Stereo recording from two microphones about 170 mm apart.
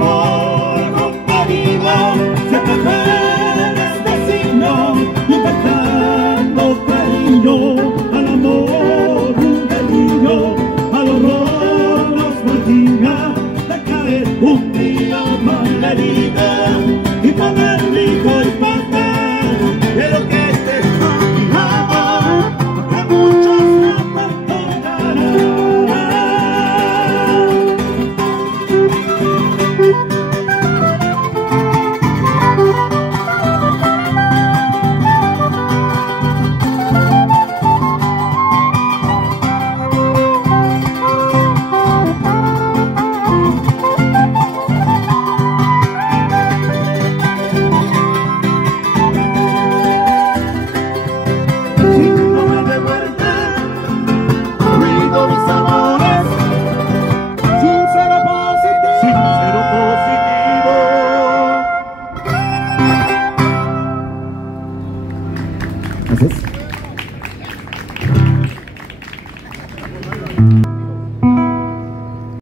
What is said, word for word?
Polką paliwo, C P P resta signo, libertando cariño al amor un cariño, al horror nos margina de caer un día más la herida y poner rico y papel de lo que te imaginaba, porque muchos no perdonarán. Gracias.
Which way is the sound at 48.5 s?
45° right (ahead or behind).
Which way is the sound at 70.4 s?
Centre (ahead or behind).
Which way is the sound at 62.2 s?
Centre (ahead or behind).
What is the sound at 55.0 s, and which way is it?
Music, 15° left (ahead or behind).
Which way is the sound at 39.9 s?
30° left (ahead or behind).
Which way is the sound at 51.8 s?
20° left (ahead or behind).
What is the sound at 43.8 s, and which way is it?
Music, 30° left (ahead or behind).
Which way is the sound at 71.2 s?
15° right (ahead or behind).